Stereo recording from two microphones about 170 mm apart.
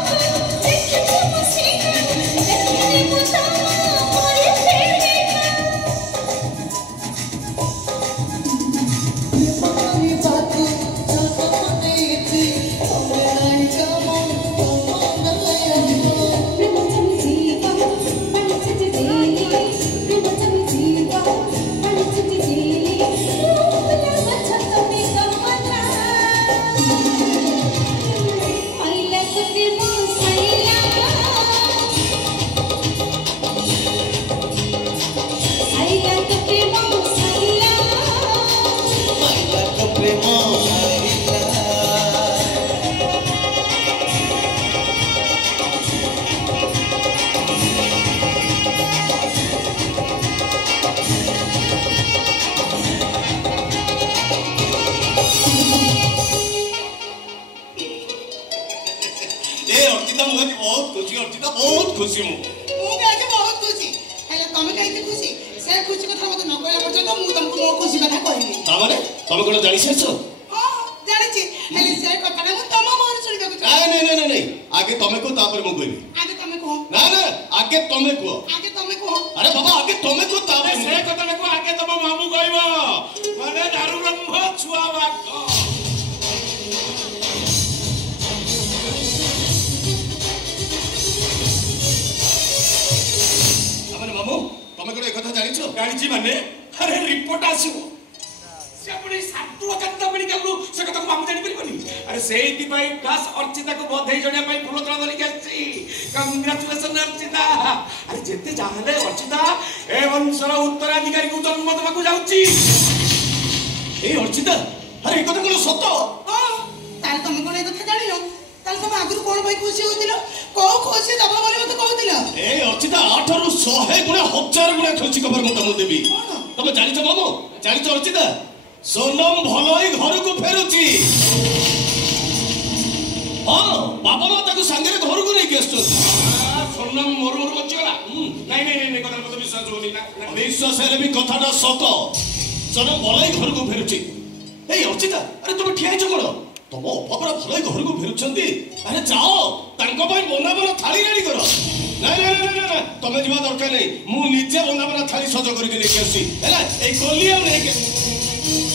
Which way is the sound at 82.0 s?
50° right (ahead or behind).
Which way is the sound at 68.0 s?
50° right (ahead or behind).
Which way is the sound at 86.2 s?
50° right (ahead or behind).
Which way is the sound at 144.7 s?
50° right (ahead or behind).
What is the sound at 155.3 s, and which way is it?
A man's voice, 50° right (ahead or behind).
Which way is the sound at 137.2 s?
45° right (ahead or behind).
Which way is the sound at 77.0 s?
50° right (ahead or behind).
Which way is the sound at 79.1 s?
50° right (ahead or behind).